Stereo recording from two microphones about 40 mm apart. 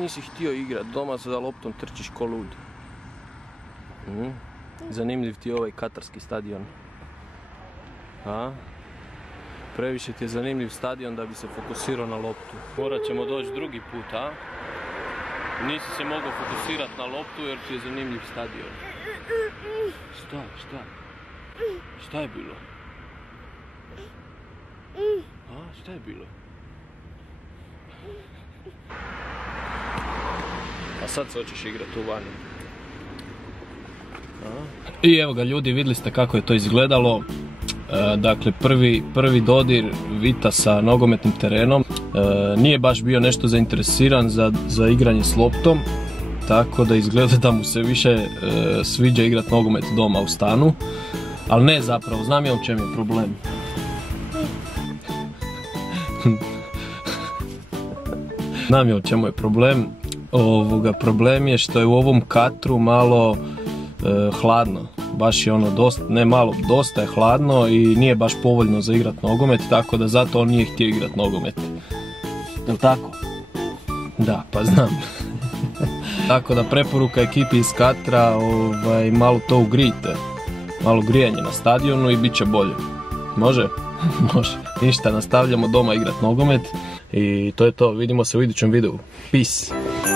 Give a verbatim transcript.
Nisi htio igrat doma, za loptom trčiš ko lud. Mm. Zanimljiv ti je ovaj katarski stadion. A? Previše ti je zanimljiv stadion da bi se fokusirao na loptu. Morat ćemo doći drugi put, a? Nisi se mogao fokusirati na loptu jer ti je zanimljiv stadion. Šta, šta? Šta je bilo? A, šta je bilo? A sad se hoćeš igrati u vani. I evo ga ljudi, vidjeli ste kako je to izgledalo. E, dakle, prvi, prvi dodir Vita sa nogometnim terenom. E, nije baš bio nešto zainteresiran za, za igranje s loptom. Tako da izgleda da mu se više e, sviđa igrati nogomet doma u stanu. Ali ne zapravo, znam ja u čem je problem. Znam ja u čemu je problem. Ovoga, problem je što je u ovom katru malo e, hladno. Baš je ono dosta, ne malo, dosta je hladno i nije baš povoljno za igrat nogomet, tako da zato on nije htio igrat nogomet. Jel' tako? Da, pa znam. Tako da preporuka ekipi iz Katra, ovaj, malo to ugrijte. Malo grijanje na stadionu i bit će bolje. Može? Može. Ništa, nastavljamo doma igrat nogomet i to je to. Vidimo se u idućem videu. Peace!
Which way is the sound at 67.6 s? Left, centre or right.
Centre.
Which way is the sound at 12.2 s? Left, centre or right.
Left.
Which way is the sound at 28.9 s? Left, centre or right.
Right.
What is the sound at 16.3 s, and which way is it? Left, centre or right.
Speech, left.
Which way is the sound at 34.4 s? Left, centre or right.
Centre.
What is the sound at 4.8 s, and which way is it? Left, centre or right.
Speech, centre.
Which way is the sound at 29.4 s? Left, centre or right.
Centre.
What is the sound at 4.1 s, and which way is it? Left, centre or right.
Speech, centre.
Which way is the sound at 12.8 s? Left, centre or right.
Centre.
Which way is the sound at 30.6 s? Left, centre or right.
Centre.